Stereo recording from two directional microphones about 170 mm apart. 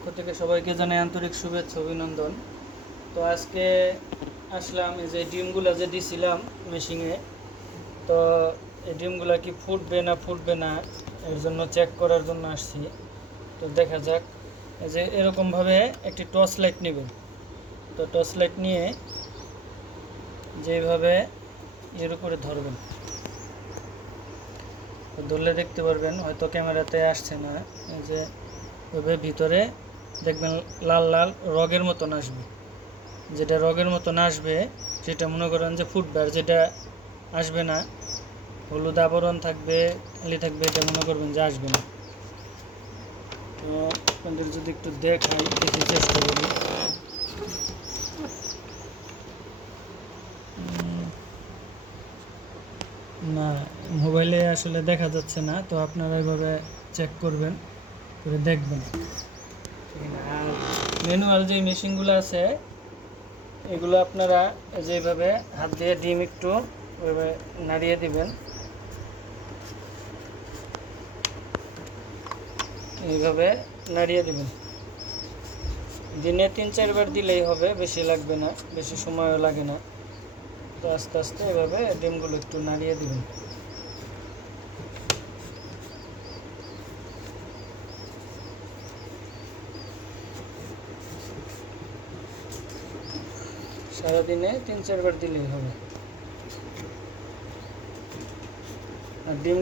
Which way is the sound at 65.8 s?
45° right (ahead or behind).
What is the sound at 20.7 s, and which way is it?
Speech, 45° right (ahead or behind).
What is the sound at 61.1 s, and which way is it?
Speech, 40° right (ahead or behind).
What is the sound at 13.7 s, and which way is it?
Speech, 40° right (ahead or behind).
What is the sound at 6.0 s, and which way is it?
Speech, 30° right (ahead or behind).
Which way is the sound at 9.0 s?
40° right (ahead or behind).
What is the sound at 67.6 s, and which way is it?
Speech, 60° right (ahead or behind).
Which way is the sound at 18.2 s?
45° right (ahead or behind).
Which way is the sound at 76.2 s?
50° right (ahead or behind).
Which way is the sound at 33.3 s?
55° right (ahead or behind).